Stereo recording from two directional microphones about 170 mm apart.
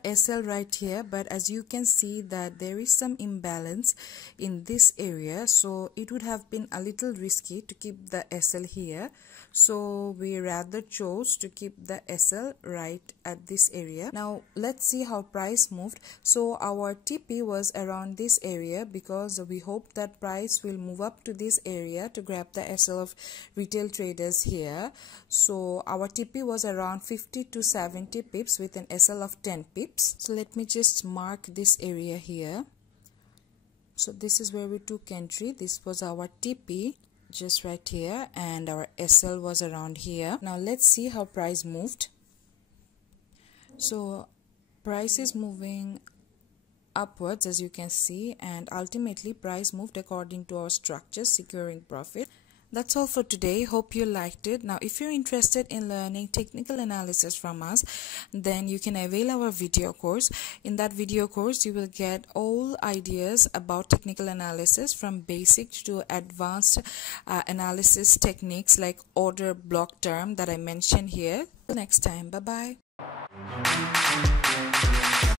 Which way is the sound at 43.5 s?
35° left (ahead or behind).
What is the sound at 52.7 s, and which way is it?
A woman's voice, 55° left (ahead or behind).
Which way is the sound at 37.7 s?
30° left (ahead or behind).